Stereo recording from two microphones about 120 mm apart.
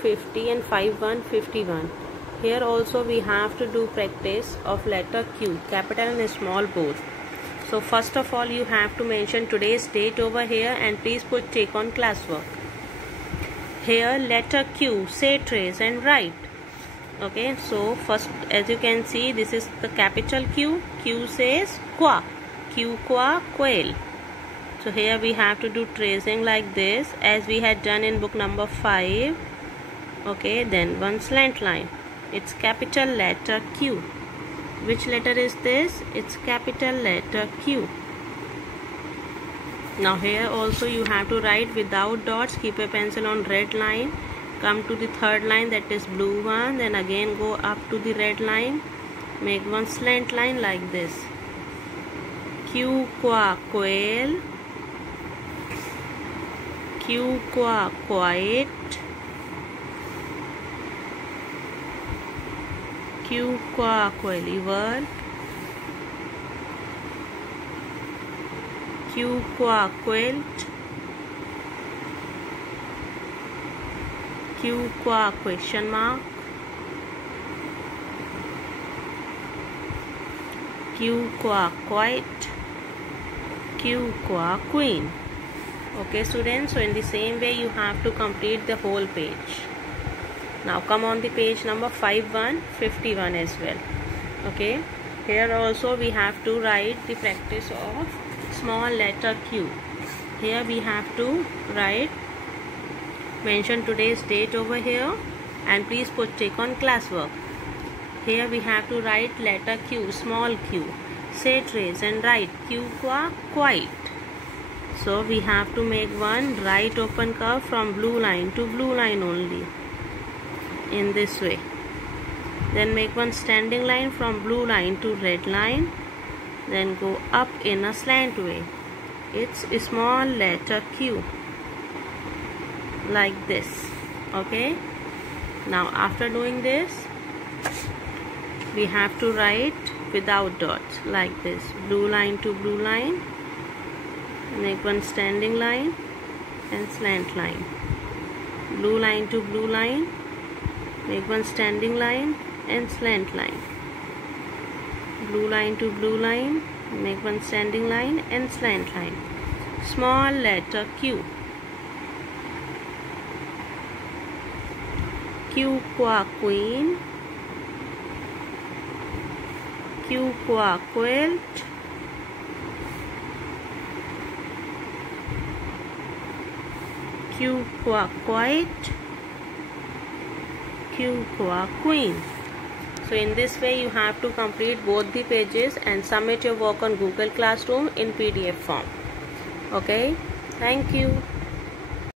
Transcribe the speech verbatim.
fifty and five one fifty-one. Here also we have to do practice of letter Q, capital and small both. So first of all you have to mention today's date over here and please put tick on classwork. Here letter Q, say trace and write. Okay, so first as you can see this is the capital Q. Q says qua, Q qua, quail. So here we have to do tracing like this as we had done in book number five. Okay, then one slant line. It's capital letter Q. Which letter is this? It's capital letter Q. Now here also you have to write without dots. Keep a pencil on red line. Come to the third line, that is blue one. Then again go up to the red line. Make one slant line like this. Q qua quail. Q qua quiet. Q qua quailiver. Q qua quilt. Q qua question mark. Q qua quiet. Q qua queen. Okay students, so in the same way you have to complete the whole page. Now come on the page number five one fifty-one as well. Okay, here also we have to write the practice of small letter Q. Here we have to write, mention today's date over here and please put tick on classwork. Here we have to write letter Q, small q. Say trace and write Q qua quite. So we have to make one right open curve from blue line to blue line only in this way. Then make one standing line from blue line to red line. Then go up in a slant way. It's a small letter Q like this. Okay. Now after doing this we have to write without dots like this. Blue line to blue line. Make one standing line and slant line. Blue line to blue line. Make one standing line and slant line. Blue line to blue line. Make one standing line and slant line. Small letter Q. Q qua queen. Q qua quilt. Q qua quiet. Q qua queen. So in this way you have to complete both the pages and submit your work on Google Classroom in P D F form. Okay, thank you.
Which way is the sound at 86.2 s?
10° left (ahead or behind).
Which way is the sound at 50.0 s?
10° left (ahead or behind).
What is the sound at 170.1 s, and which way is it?
Speech, 10° left (ahead or behind).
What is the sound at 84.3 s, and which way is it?
Speech, 20° right (ahead or behind).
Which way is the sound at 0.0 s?
15° right (ahead or behind).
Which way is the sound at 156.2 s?
15° left (ahead or behind).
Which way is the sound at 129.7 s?
20° left (ahead or behind).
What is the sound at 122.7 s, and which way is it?
Speech, 15° left (ahead or behind).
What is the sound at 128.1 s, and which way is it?
Vehicle, 15° left (ahead or behind).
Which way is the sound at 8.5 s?
15° left (ahead or behind).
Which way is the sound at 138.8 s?
15° left (ahead or behind).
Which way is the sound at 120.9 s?
15° left (ahead or behind).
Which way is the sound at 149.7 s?
15° left (ahead or behind).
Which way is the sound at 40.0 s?
15° left (ahead or behind).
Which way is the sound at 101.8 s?
15° left (ahead or behind).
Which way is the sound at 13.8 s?
15° left (ahead or behind).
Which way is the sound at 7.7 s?
30° right (ahead or behind).